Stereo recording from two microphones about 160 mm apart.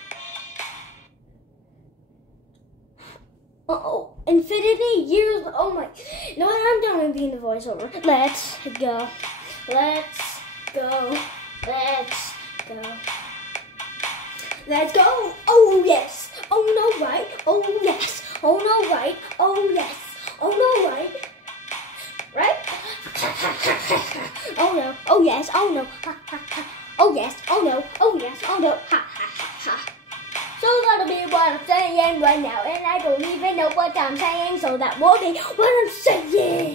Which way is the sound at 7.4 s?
40° left (ahead or behind).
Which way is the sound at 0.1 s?
50° left (ahead or behind).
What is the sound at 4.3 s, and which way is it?
A child's voice, 45° left (ahead or behind).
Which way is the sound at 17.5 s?
50° left (ahead or behind).